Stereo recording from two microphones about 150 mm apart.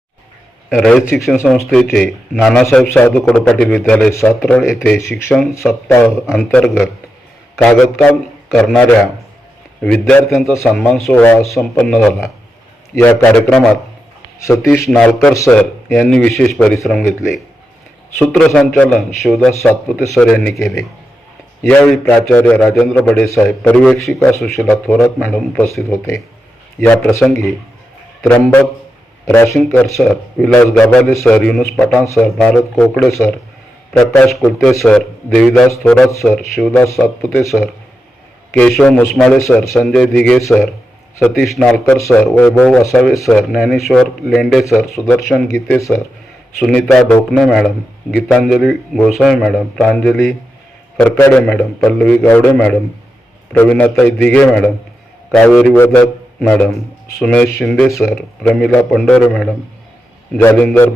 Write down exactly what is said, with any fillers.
रयत शिक्षण संस्थेचे नानासाहेब साधुकोड पाटील विद्यालय सातरळ येथे शिक्षण सप्ताह अंतर्गत कागदकाम करणाऱ्या विद्यार्थ्यांचा सन्मान सोहळा संपन्न झाला। या कार्यक्रमात सतीश नालकर सर यांनी विशेष परिश्रम घेतले। सूत्रसंचालन शिवदास सातपुते सर यांनी केले। यावेळी प्राचार्य राजेंद्र बडे साहेब, पर्यवेक्षिका सुशीला थोरात मॅडम उपस्थित होते। या प्रसंगी Trimbak राशिंकर sir, Vilas गाभाले sir, Yunus Pathan sir, Bharat Kokade sir, प्रकाश Kulte sir, Devidas Thorat sir, Shivdas Satpute sir, Keshav मुसमाळे sir, Sanjay Dighe sir, Satish Nalkar sir, वैभव वसावे सर, ज्ञानेश्वर लेंडे सर, सुदर्शन गीते sir, Sunita Dhokane madam, Gitanjali Gosavi madam, Pranjali Farkade madam, Pallavi Gawade madam, प्रवीणाताई Dighe madam, Kaveri वदत madam, Sumesh Shinde sir, Pramila Pandore madam, Jalinder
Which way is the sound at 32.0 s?
20° left (ahead or behind).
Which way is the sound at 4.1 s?
20° left (ahead or behind).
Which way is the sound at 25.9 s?
20° left (ahead or behind).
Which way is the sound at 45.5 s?
20° left (ahead or behind).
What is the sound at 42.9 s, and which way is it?
A man's voice, 5° left (ahead or behind).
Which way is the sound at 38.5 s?
10° left (ahead or behind).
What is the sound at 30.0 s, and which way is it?
A man's voice, centre (ahead or behind).